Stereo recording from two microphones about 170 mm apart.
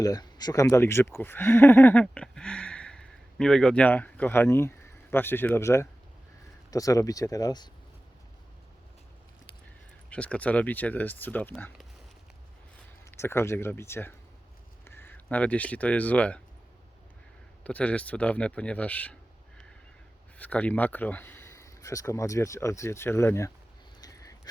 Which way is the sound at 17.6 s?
5° left (ahead or behind).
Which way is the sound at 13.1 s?
15° left (ahead or behind).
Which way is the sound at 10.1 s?
5° left (ahead or behind).